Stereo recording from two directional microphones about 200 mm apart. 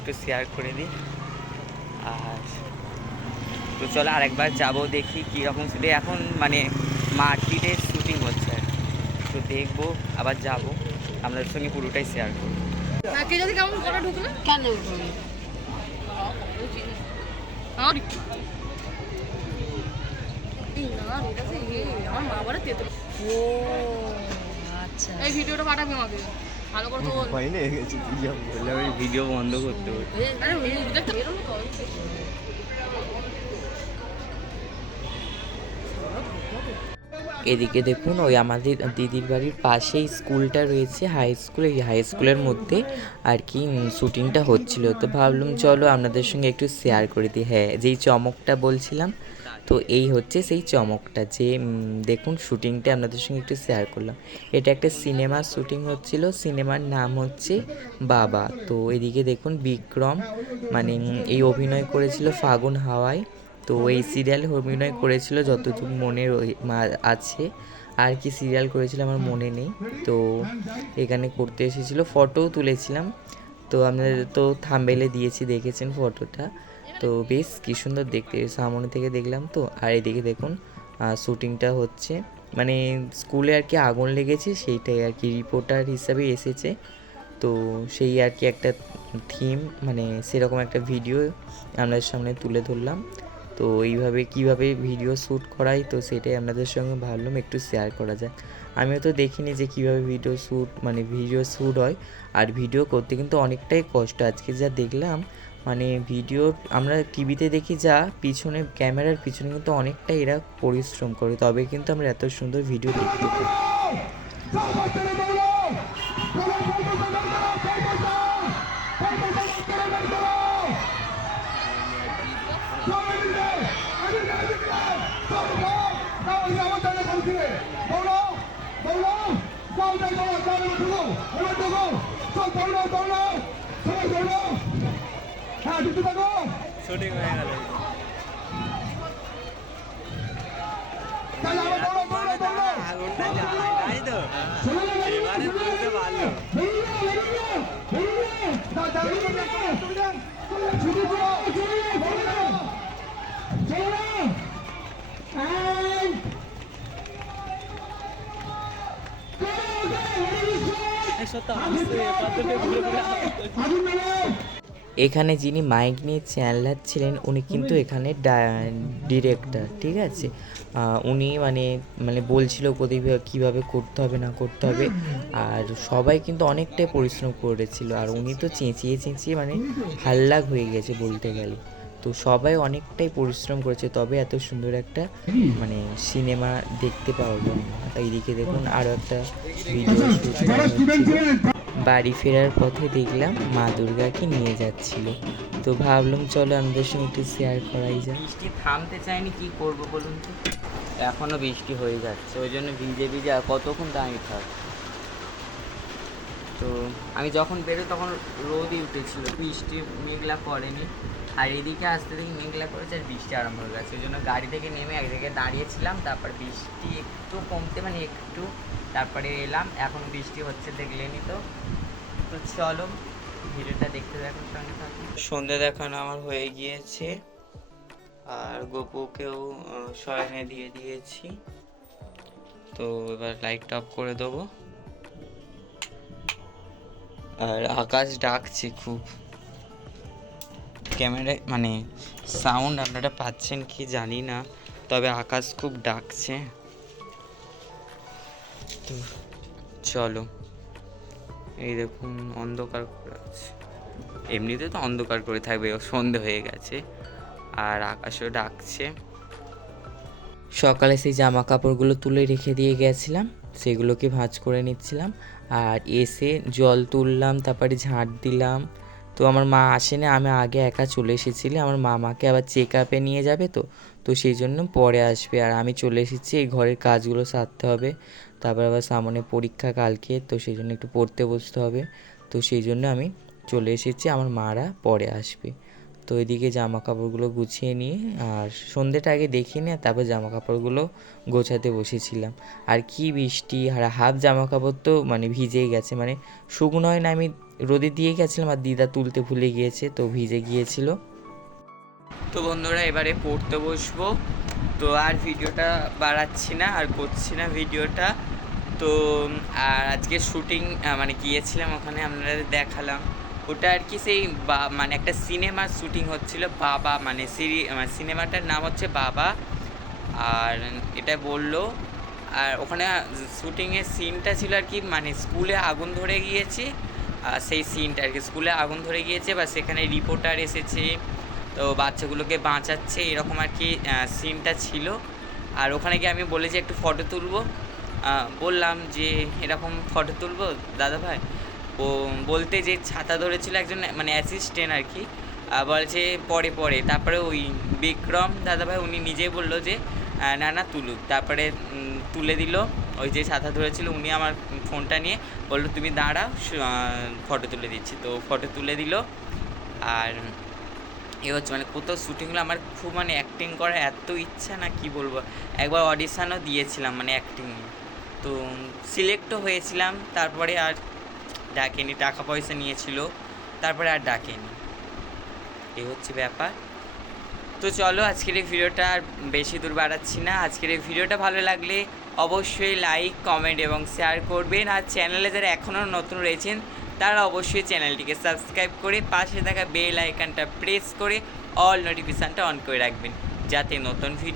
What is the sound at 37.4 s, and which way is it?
Speech, 50° right (ahead or behind).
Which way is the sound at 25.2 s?
15° left (ahead or behind).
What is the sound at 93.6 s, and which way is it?
Speech, 45° right (ahead or behind).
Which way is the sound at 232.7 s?
5° left (ahead or behind).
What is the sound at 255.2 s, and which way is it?
Speech, 10° left (ahead or behind).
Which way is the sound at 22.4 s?
10° left (ahead or behind).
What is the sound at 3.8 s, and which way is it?
Speech, 10° left (ahead or behind).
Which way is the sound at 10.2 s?
5° left (ahead or behind).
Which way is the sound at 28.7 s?
5° left (ahead or behind).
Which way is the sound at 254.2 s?
10° left (ahead or behind).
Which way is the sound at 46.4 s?
50° right (ahead or behind).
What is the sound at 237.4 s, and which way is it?
Speech, 30° left (ahead or behind).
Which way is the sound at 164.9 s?
45° right (ahead or behind).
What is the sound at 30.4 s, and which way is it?
Speech, 15° left (ahead or behind).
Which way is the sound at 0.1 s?
5° left (ahead or behind).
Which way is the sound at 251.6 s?
15° left (ahead or behind).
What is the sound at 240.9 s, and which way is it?
Speech, 15° left (ahead or behind).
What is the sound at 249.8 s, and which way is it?
Speech, 15° left (ahead or behind).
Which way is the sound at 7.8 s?
50° left (ahead or behind).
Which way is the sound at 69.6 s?
45° right (ahead or behind).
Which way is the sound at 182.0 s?
40° right (ahead or behind).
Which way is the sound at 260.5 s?
50° right (ahead or behind).